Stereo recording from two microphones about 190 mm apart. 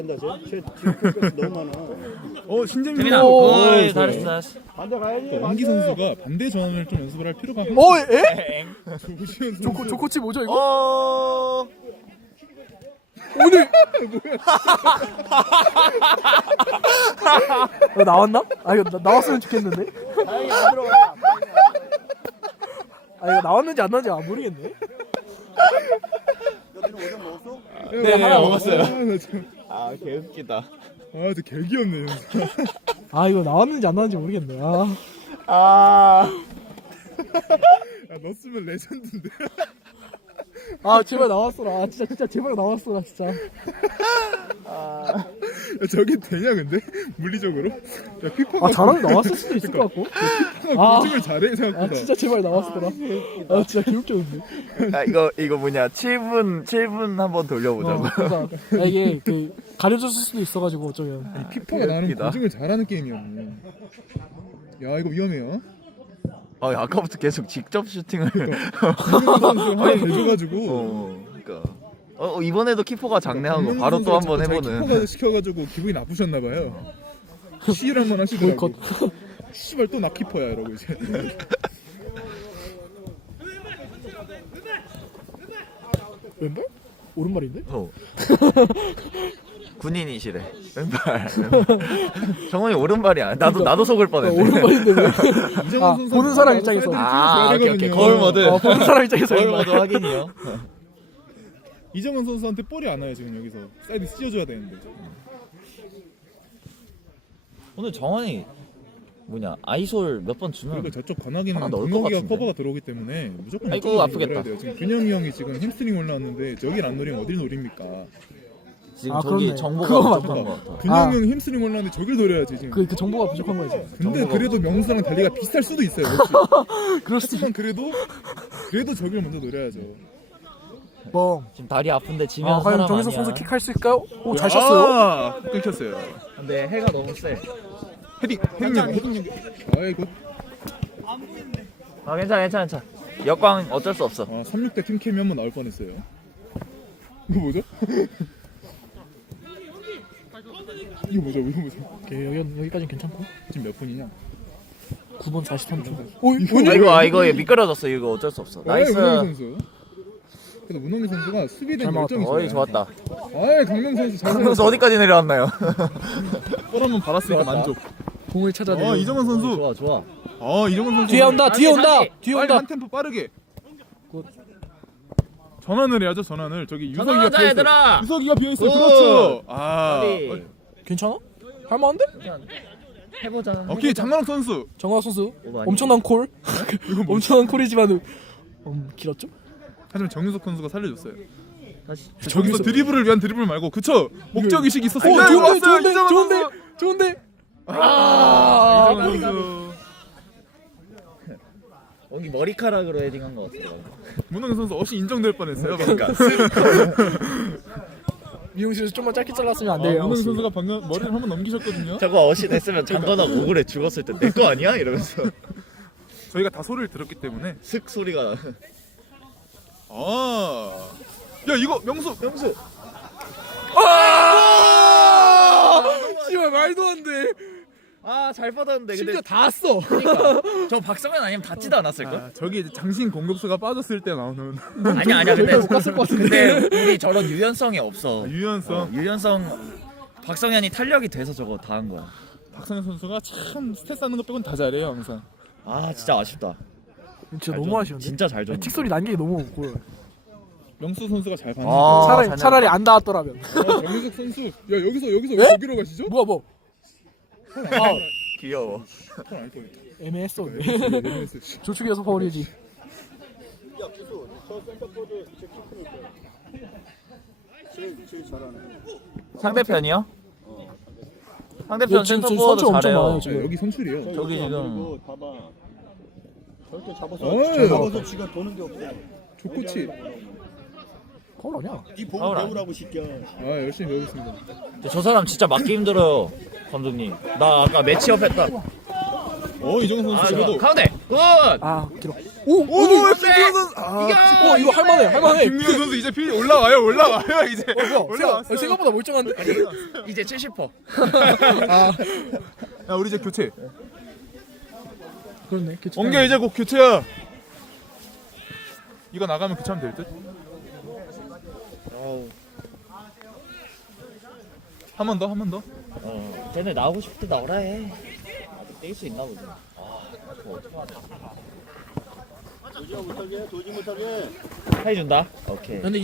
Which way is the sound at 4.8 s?
35° left (ahead or behind).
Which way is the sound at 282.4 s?
40° left (ahead or behind).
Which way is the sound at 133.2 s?
15° left (ahead or behind).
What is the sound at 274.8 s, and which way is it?
Speech, 35° left (ahead or behind).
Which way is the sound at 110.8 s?
50° left (ahead or behind).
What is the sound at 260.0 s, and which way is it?
Speech, 35° left (ahead or behind).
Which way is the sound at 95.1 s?
30° left (ahead or behind).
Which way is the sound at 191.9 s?
65° right (ahead or behind).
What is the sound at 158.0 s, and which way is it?
Speech, 20° right (ahead or behind).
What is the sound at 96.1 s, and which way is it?
Speech, 20° left (ahead or behind).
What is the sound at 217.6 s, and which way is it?
Speech, 70° right (ahead or behind).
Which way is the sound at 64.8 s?
55° left (ahead or behind).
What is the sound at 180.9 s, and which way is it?
Speech, 40° right (ahead or behind).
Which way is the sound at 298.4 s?
50° right (ahead or behind).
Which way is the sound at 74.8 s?
55° left (ahead or behind).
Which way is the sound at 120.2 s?
55° left (ahead or behind).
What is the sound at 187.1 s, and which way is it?
A man's voice, 40° right (ahead or behind).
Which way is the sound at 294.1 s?
65° right (ahead or behind).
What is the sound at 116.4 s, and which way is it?
Speech, 50° left (ahead or behind).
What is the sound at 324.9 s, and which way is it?
Speech, 45° right (ahead or behind).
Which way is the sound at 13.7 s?
55° left (ahead or behind).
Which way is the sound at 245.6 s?
45° right (ahead or behind).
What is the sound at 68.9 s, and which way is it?
Speech, 30° left (ahead or behind).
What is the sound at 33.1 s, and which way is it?
Speech, 35° left (ahead or behind).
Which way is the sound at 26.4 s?
55° left (ahead or behind).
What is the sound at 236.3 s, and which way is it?
A man's voice, 60° right (ahead or behind).